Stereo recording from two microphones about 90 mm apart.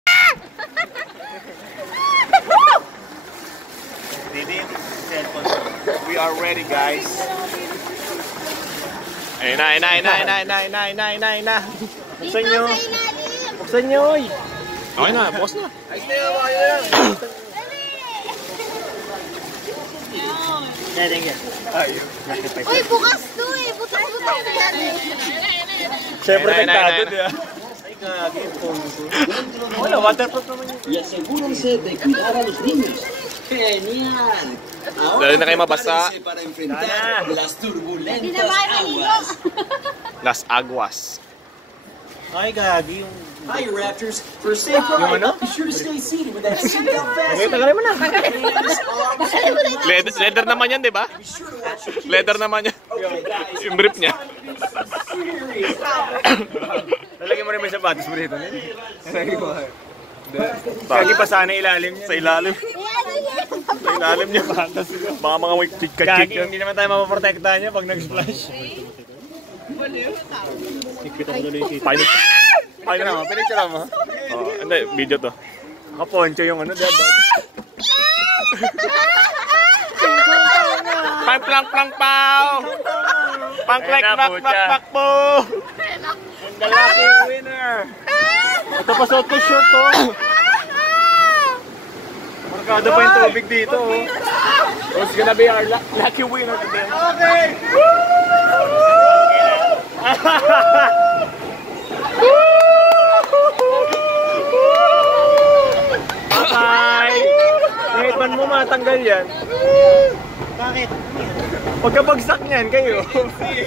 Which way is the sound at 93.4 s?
Centre (ahead or behind).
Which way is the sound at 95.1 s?
20° left (ahead or behind).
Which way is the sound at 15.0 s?
60° right (ahead or behind).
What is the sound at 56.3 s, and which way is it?
Speech, 10° left (ahead or behind).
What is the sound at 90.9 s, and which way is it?
Cat, 15° left (ahead or behind).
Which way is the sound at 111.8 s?
25° right (ahead or behind).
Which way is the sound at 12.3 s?
15° right (ahead or behind).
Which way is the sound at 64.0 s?
20° right (ahead or behind).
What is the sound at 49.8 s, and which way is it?
A man's voice, 5° right (ahead or behind).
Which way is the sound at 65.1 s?
30° right (ahead or behind).